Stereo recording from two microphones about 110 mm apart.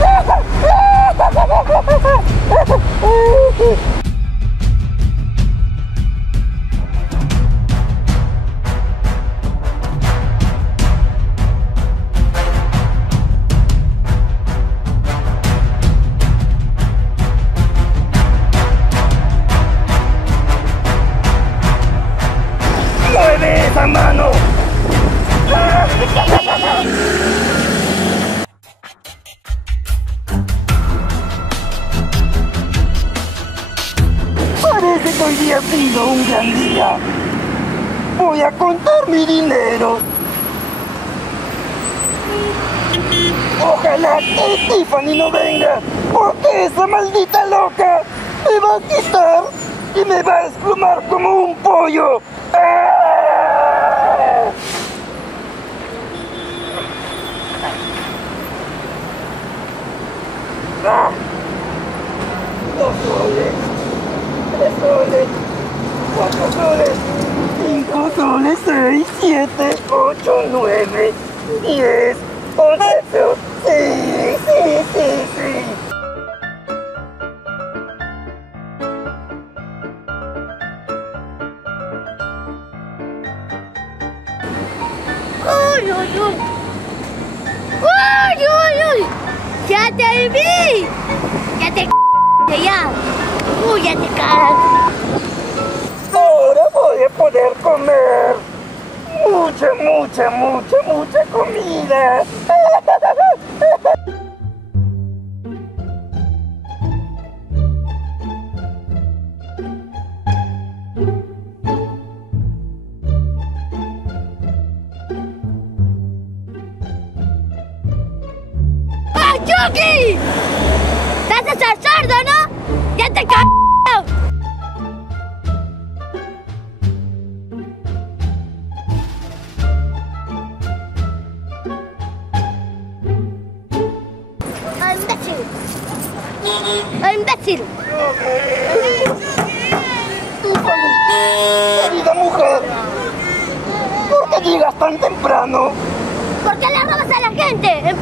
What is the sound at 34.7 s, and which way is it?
Spray, 10° right (ahead or behind).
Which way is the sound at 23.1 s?
10° left (ahead or behind).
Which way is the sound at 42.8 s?
45° right (ahead or behind).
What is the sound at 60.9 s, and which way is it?
Speech, 5° right (ahead or behind).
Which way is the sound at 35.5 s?
30° right (ahead or behind).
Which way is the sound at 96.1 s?
Centre (ahead or behind).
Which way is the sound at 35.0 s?
30° right (ahead or behind).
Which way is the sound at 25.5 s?
15° left (ahead or behind).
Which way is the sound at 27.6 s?
40° left (ahead or behind).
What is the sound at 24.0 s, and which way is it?
Speech, 15° left (ahead or behind).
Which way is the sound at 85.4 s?
10° right (ahead or behind).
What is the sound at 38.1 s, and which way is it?
Speech, 5° right (ahead or behind).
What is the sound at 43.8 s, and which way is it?
Speech, centre (ahead or behind).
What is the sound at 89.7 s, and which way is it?
Speech, centre (ahead or behind).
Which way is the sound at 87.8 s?
Centre (ahead or behind).